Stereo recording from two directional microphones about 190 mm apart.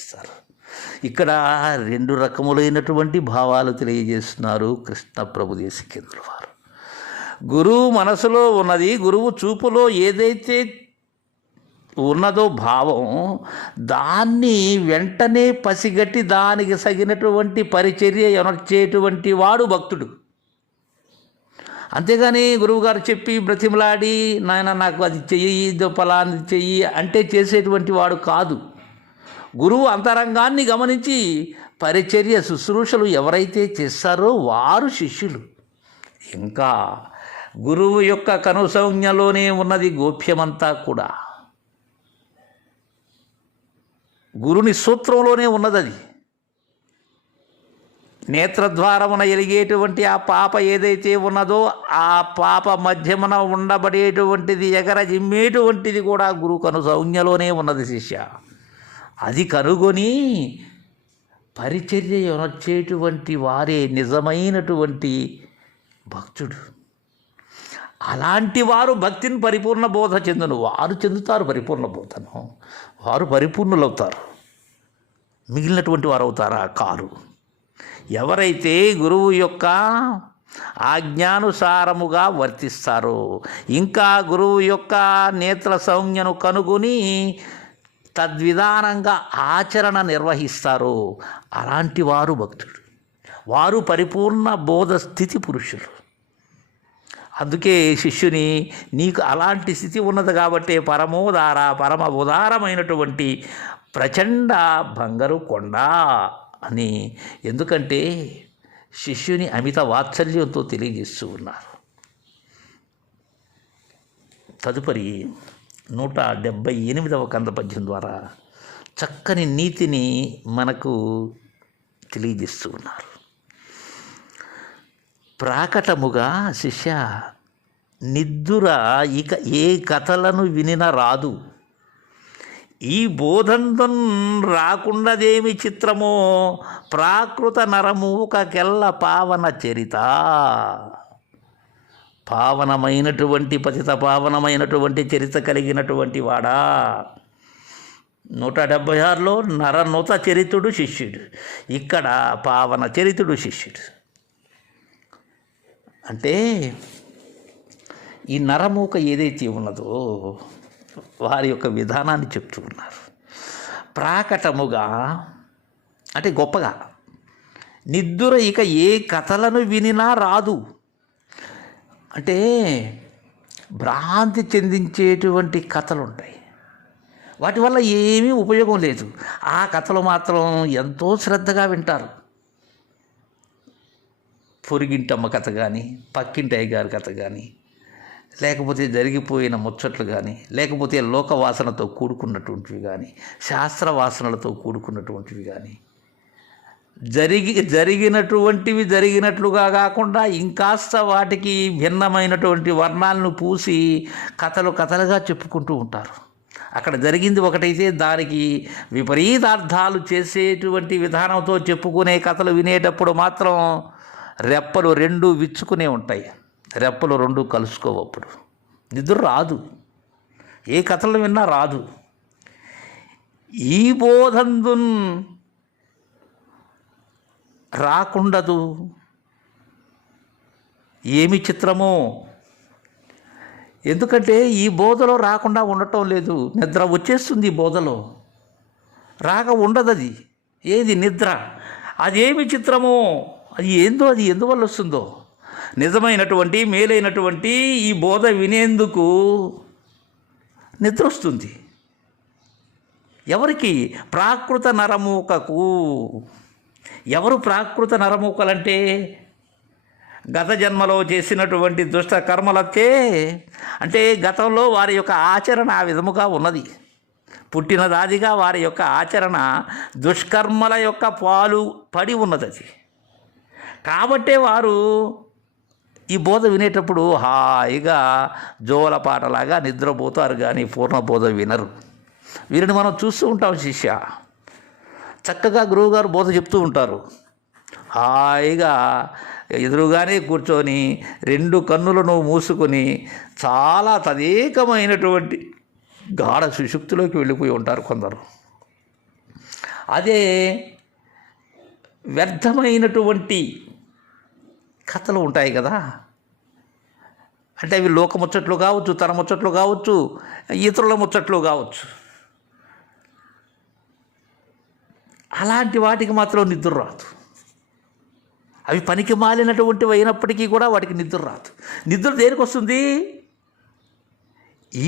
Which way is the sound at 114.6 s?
50° left (ahead or behind).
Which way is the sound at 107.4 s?
40° left (ahead or behind).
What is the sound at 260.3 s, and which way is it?
A man's voice, 55° left (ahead or behind).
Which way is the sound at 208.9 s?
50° left (ahead or behind).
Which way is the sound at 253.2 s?
50° left (ahead or behind).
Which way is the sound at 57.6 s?
20° left (ahead or behind).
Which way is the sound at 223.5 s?
55° left (ahead or behind).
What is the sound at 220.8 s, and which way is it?
Speech, 50° left (ahead or behind).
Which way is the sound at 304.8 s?
50° left (ahead or behind).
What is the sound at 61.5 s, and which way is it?
A man's voice, 30° left (ahead or behind).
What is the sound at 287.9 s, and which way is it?
Speech, 45° left (ahead or behind).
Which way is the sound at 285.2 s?
50° left (ahead or behind).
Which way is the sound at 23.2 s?
40° left (ahead or behind).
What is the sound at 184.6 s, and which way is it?
Speech, 50° left (ahead or behind).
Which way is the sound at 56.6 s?
40° left (ahead or behind).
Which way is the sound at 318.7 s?
45° left (ahead or behind).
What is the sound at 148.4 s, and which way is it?
A man's voice, 50° left (ahead or behind).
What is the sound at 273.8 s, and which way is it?
A man's voice, 55° left (ahead or behind).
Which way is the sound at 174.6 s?
20° left (ahead or behind).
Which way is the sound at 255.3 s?
55° left (ahead or behind).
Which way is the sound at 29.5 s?
35° left (ahead or behind).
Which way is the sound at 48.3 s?
35° left (ahead or behind).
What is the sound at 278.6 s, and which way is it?
Speech, 55° left (ahead or behind).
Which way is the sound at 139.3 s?
45° left (ahead or behind).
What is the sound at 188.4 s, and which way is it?
A man's voice, 45° left (ahead or behind).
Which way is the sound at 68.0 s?
25° left (ahead or behind).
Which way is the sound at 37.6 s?
50° left (ahead or behind).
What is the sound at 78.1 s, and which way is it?
A man's voice, 35° left (ahead or behind).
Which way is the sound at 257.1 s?
55° left (ahead or behind).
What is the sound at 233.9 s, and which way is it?
A man's voice, 50° left (ahead or behind).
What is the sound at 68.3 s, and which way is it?
Speech, 50° left (ahead or behind).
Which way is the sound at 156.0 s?
20° left (ahead or behind).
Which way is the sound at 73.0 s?
35° left (ahead or behind).